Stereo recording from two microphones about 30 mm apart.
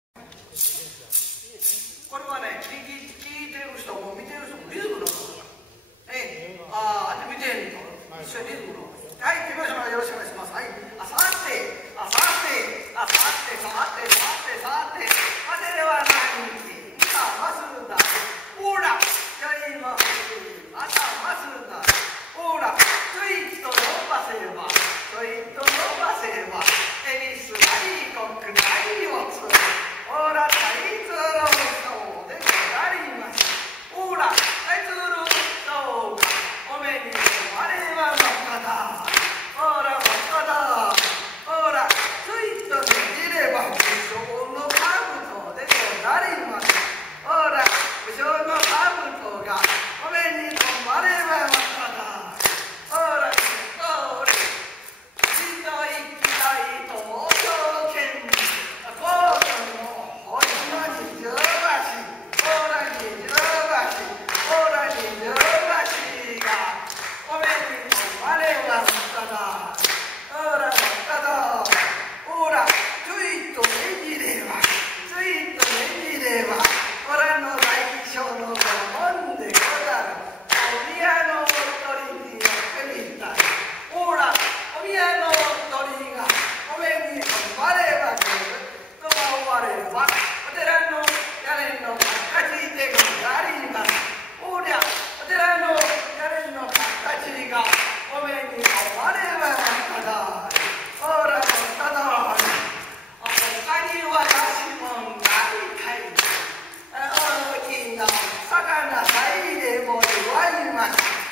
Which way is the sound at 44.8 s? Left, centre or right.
Centre.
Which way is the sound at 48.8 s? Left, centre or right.
Centre.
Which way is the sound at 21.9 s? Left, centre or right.
Centre.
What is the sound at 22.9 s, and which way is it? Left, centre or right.
Clapping, centre.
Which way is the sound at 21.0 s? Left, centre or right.
Centre.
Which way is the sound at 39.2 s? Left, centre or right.
Centre.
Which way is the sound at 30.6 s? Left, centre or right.
Centre.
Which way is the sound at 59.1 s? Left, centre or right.
Right.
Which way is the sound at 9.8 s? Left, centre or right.
Centre.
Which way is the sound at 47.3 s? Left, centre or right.
Centre.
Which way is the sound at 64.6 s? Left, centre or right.
Centre.